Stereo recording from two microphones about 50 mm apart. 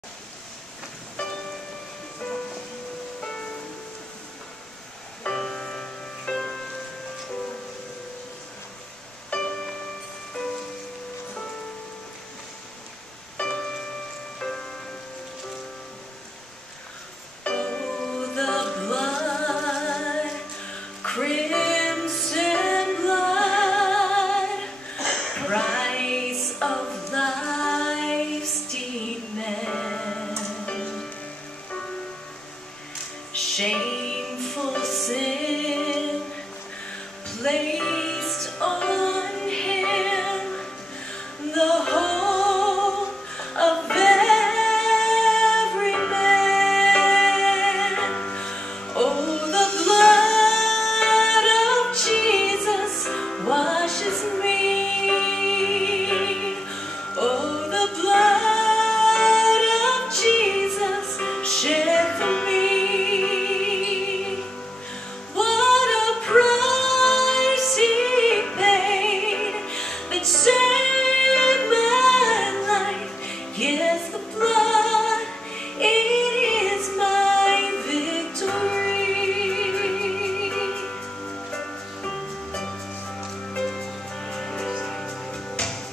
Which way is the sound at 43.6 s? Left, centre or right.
Centre.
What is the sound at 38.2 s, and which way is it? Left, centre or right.
Music, centre.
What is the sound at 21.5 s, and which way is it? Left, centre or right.
Music, centre.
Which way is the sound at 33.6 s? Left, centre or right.
Centre.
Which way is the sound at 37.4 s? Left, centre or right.
Centre.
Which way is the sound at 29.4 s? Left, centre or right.
Centre.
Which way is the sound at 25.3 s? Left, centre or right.
Centre.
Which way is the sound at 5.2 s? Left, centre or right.
Centre.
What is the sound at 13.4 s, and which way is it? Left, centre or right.
Music, centre.